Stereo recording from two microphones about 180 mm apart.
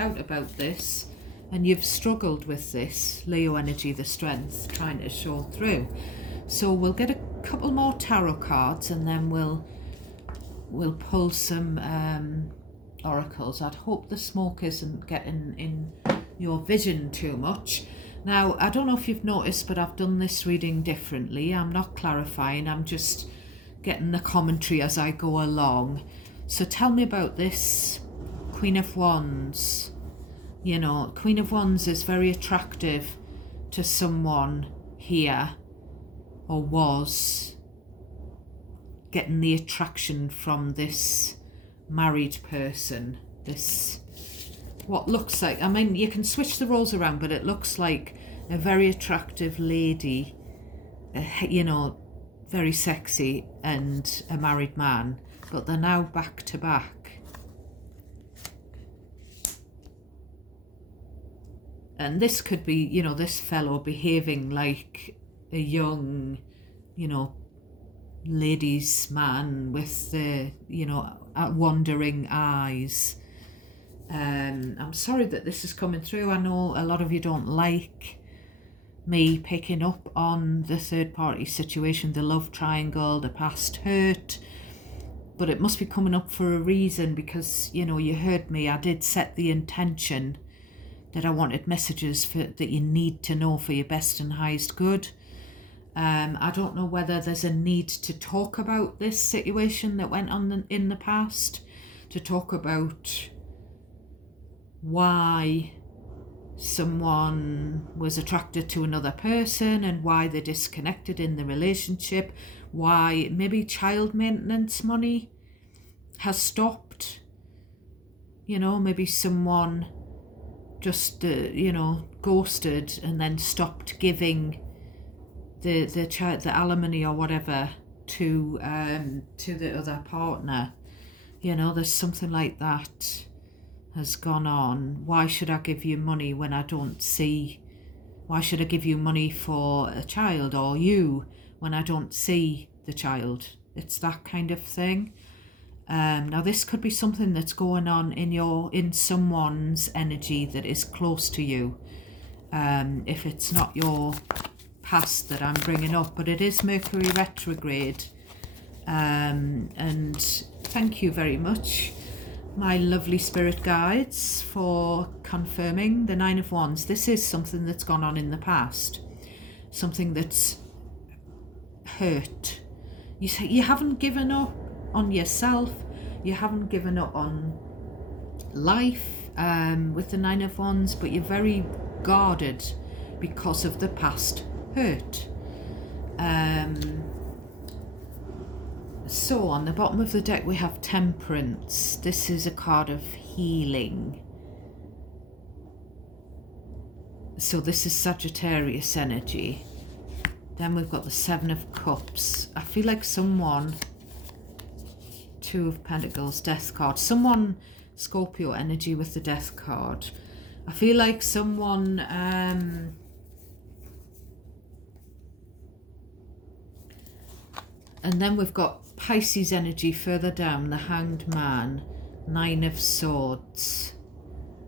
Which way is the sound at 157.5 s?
50° left (ahead or behind).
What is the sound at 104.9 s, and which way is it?
Speech, 45° left (ahead or behind).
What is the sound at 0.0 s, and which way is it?
Speech, 50° left (ahead or behind).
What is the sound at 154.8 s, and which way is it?
Speech, 50° left (ahead or behind).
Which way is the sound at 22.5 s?
50° left (ahead or behind).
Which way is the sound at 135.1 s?
50° left (ahead or behind).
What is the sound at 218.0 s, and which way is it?
Speech, 50° left (ahead or behind).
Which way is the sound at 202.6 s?
45° left (ahead or behind).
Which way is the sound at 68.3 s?
45° left (ahead or behind).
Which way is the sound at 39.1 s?
45° left (ahead or behind).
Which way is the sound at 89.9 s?
45° left (ahead or behind).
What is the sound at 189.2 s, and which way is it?
Speech, 50° left (ahead or behind).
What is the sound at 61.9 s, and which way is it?
Speech, 50° left (ahead or behind).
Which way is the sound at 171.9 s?
50° left (ahead or behind).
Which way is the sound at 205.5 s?
45° left (ahead or behind).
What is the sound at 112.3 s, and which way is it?
Speech, 50° left (ahead or behind).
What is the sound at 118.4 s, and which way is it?
Speech, 50° left (ahead or behind).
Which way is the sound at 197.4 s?
45° left (ahead or behind).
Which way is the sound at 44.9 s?
50° left (ahead or behind).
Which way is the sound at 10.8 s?
50° left (ahead or behind).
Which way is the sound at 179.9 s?
50° left (ahead or behind).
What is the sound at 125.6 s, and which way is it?
Speech, 50° left (ahead or behind).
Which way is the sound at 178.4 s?
50° left (ahead or behind).